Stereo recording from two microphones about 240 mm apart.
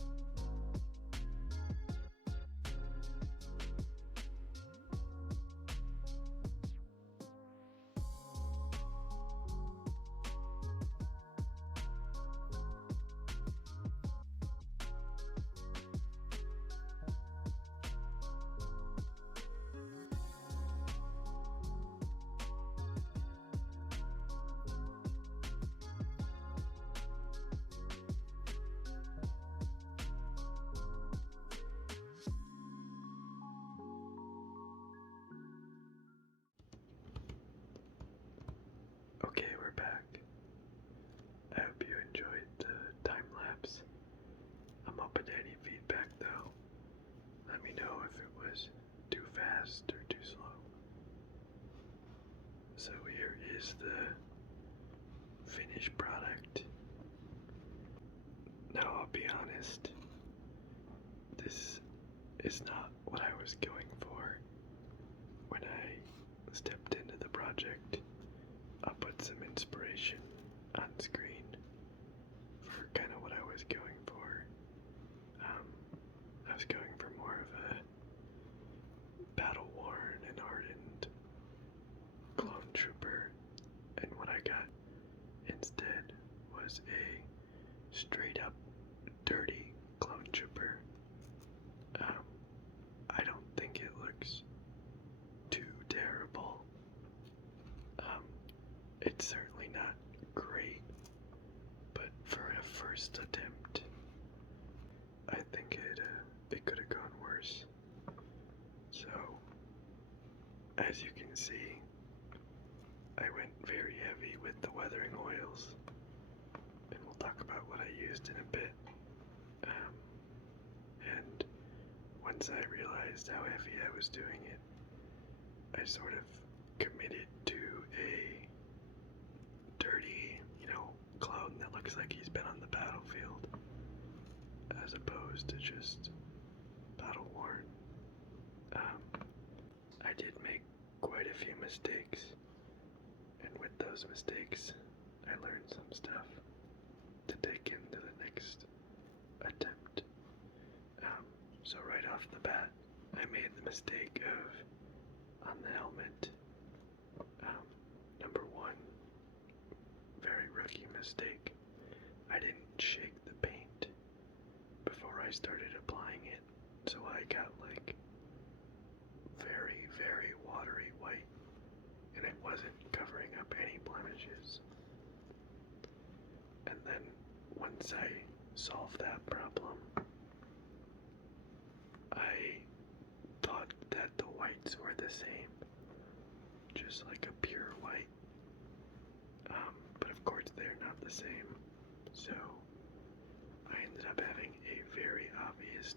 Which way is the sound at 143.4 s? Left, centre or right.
Left.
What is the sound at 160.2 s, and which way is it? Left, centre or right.
Whispering, left.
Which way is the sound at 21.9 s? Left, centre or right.
Centre.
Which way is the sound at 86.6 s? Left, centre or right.
Left.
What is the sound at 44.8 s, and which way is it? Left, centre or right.
Whispering, left.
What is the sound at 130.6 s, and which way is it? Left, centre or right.
Whispering, left.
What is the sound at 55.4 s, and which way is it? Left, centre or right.
Whispering, left.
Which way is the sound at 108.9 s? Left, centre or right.
Left.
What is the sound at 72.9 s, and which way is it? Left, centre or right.
Whispering, left.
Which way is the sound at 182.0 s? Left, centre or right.
Left.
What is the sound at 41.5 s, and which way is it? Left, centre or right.
Whispering, left.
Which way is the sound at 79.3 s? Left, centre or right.
Left.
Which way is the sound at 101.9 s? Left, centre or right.
Left.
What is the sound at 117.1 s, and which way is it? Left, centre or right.
Speech, left.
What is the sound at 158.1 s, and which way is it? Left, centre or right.
Whispering, left.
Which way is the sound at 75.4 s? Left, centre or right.
Left.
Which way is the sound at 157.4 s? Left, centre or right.
Left.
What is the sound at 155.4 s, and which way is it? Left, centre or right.
Speech, left.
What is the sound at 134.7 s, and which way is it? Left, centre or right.
Speech, left.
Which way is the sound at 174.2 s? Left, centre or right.
Left.